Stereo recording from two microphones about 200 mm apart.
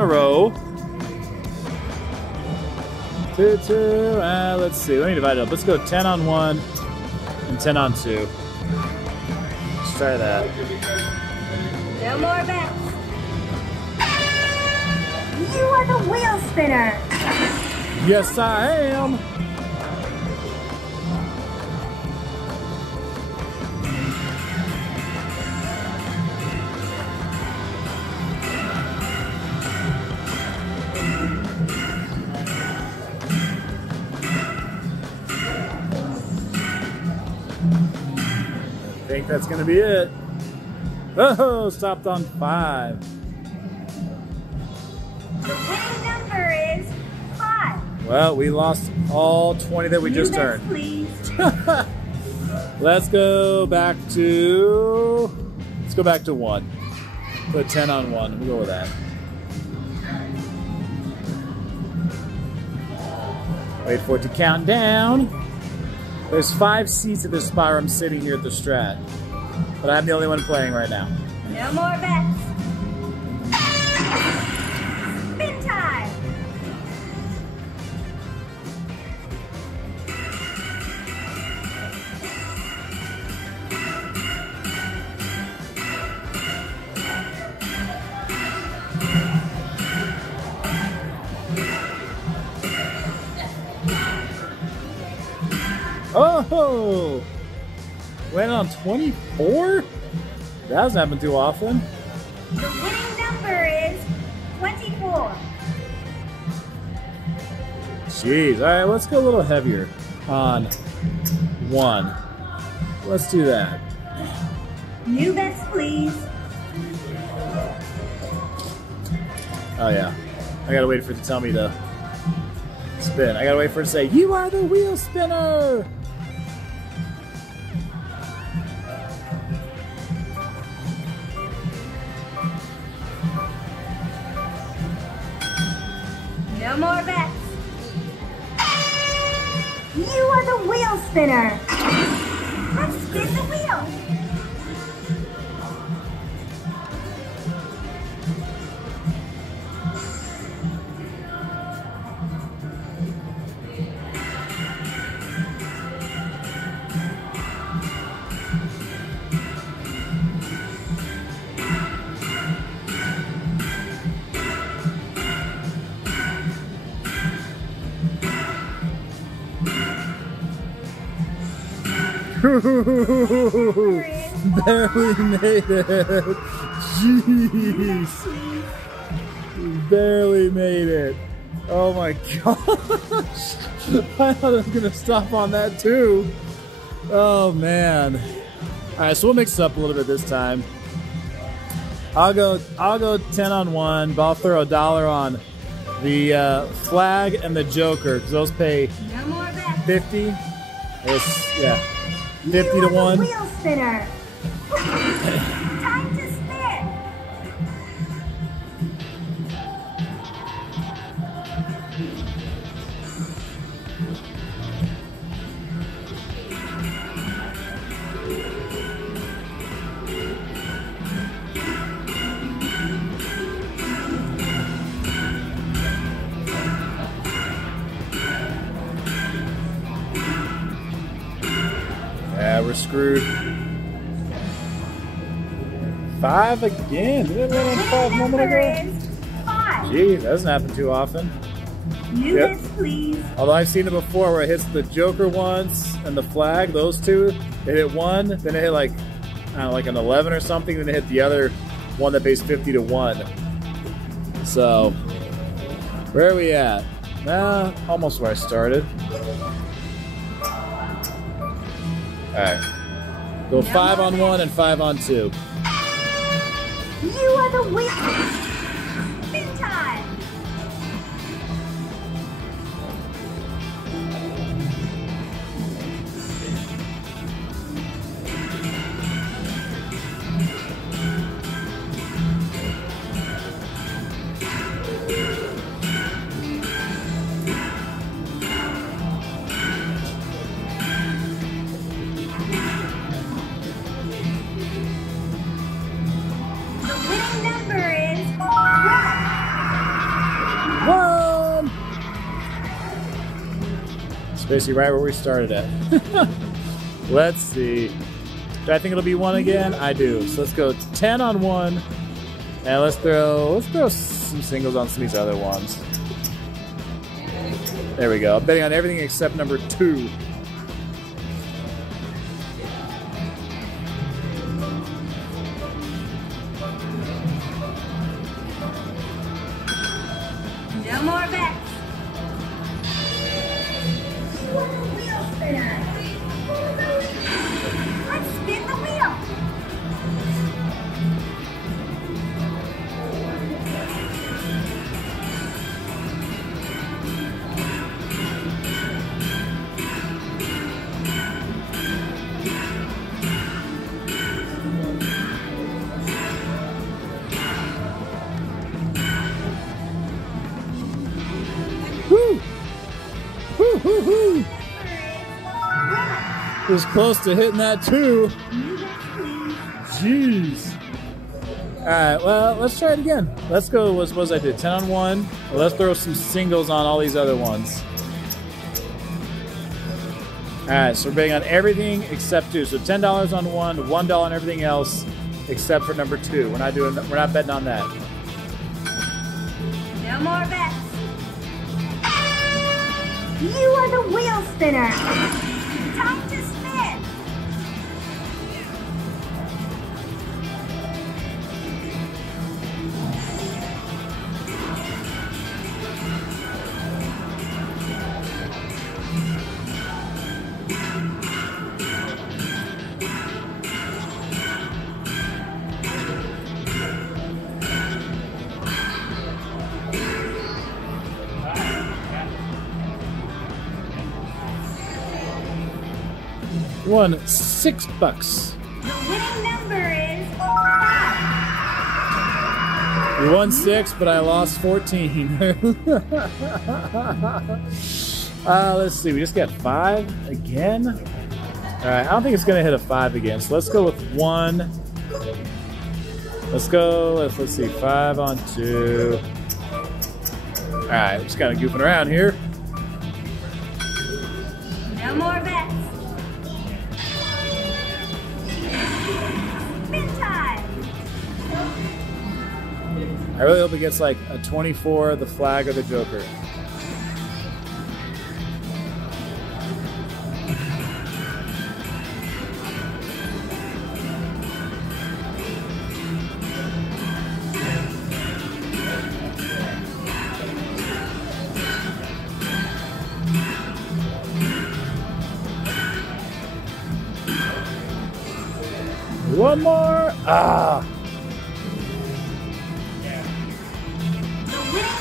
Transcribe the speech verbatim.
row. Two, two, uh, let's see, let me divide it up. Let's go ten on one and ten on two. Let's try that. No more bets. You are the wheel spinner. Yes, I am. I think that's gonna be it. Oh, stopped on five. The winning number is five. Well, we lost all twenty that we you just earned. Please. Let's go back to. Let's go back to one. Put ten on one. We'll go with that. Wait for it to count down. There's five seats at this spot where I'm sitting here at the Strat. But I'm the only one playing right now. No more bets. Spin time. Oh! Went on twenty-four? That doesn't happen too often. The winning number is twenty-four. Jeez. Alright, let's go a little heavier on one. Let's do that. New bets, please. Oh, yeah. I gotta wait for it to tell me to spin. I gotta wait for it to say, you are the wheel spinner! No more bets. You are the wheel spinner. Let's spin the wheel. Barely made it. Jeez. Barely made it. Oh my gosh. I thought I was going to stop on that too. Oh man. Alright, so we'll mix it up a little bit this time. I'll go I'll go ten on one, but I'll throw a dollar on the uh, flag and the joker, because those pay fifty. It's, yeah. fifty to one. Wheel spinner. Time to spin. Yeah, we're screwed. Five again. Did it win on five a moment ago? Five. Gee, that doesn't happen too often. New yep. bets, please. Although I've seen it before where it hits the joker once and the flag, those two. It hit one, then it hit like uh, like an eleven or something, then hit the other one that pays fifty to one. So, where are we at? Nah, almost where I started. Alright. Go five on one and five on two. You are the winner! Spin time! Basically right where we started at. Let's see. Do I think it'll be one again? I do. So let's go ten on one. And let's throw let's throw some singles on some of these other ones. There we go. I'm betting on everything except number two. No more bets. Let's spin the wheel. Woo! Woo, woo, woo! It was close to hitting that too. Jeez. Alright, well, let's try it again. Let's go, what was I did? ten on one. Well, let's throw some singles on all these other ones. Alright, so we're betting on everything except two. So ten dollars on one, one dollar on everything else except for number two. We're not doing we're not betting on that. No more bets. You are the wheel spinner. Time to spin. Won six bucks. The winning number is five. You won six, but I lost fourteen. uh, let's see, we just got five again. All right, I don't think it's gonna hit a five again. So let's go with one. Let's go. Let's let's see, five on two. All right, just kind of goofing around here. No more bets. I really hope it gets like a twenty-four, the flag, or the joker. One more. Ah.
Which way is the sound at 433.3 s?
30° right (ahead or behind).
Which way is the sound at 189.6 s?
15° right (ahead or behind).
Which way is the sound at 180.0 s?
30° right (ahead or behind).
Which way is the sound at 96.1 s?
Centre (ahead or behind).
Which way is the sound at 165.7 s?
Centre (ahead or behind).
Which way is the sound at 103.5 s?
Centre (ahead or behind).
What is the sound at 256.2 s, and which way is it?
Speech, 35° right (ahead or behind).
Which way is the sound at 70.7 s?
20° right (ahead or behind).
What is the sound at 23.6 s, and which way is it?
Music, centre (ahead or behind).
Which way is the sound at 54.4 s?
25° right (ahead or behind).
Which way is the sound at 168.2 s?
Centre (ahead or behind).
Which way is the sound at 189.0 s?
35° right (ahead or behind).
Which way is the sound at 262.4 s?
5° right (ahead or behind).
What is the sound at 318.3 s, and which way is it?
Speech, 15° right (ahead or behind).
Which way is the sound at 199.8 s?
15° right (ahead or behind).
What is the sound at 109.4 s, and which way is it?
Speech, 30° right (ahead or behind).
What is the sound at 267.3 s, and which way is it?
Speech, centre (ahead or behind).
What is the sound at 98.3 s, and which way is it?
Speech, centre (ahead or behind).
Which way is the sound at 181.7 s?
15° right (ahead or behind).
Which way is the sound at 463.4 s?
20° right (ahead or behind).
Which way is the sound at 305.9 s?
35° right (ahead or behind).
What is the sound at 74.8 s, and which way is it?
Music, centre (ahead or behind).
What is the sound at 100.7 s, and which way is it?
Speech, 15° right (ahead or behind).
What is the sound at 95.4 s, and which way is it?
Music, centre (ahead or behind).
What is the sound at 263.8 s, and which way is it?
Speech, 30° right (ahead or behind).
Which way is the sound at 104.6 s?
Centre (ahead or behind).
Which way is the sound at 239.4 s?
Centre (ahead or behind).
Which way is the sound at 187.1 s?
35° right (ahead or behind).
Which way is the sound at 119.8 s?
15° right (ahead or behind).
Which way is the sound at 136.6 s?
Centre (ahead or behind).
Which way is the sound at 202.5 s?
10° right (ahead or behind).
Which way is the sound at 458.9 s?
Centre (ahead or behind).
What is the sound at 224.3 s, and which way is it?
Music, centre (ahead or behind).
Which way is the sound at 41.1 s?
10° right (ahead or behind).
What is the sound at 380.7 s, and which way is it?
Speech, 5° right (ahead or behind).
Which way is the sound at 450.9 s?
Centre (ahead or behind).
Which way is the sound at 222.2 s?
Centre (ahead or behind).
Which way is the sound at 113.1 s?
15° right (ahead or behind).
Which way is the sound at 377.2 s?
Centre (ahead or behind).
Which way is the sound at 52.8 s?
30° right (ahead or behind).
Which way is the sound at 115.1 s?
Centre (ahead or behind).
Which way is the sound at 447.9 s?
Centre (ahead or behind).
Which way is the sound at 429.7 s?
Centre (ahead or behind).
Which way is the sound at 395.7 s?
Centre (ahead or behind).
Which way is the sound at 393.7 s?
Centre (ahead or behind).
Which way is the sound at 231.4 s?
5° left (ahead or behind).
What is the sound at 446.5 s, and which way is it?
Speech, centre (ahead or behind).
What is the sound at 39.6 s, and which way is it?
Speech, 10° right (ahead or behind).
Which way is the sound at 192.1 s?
15° right (ahead or behind).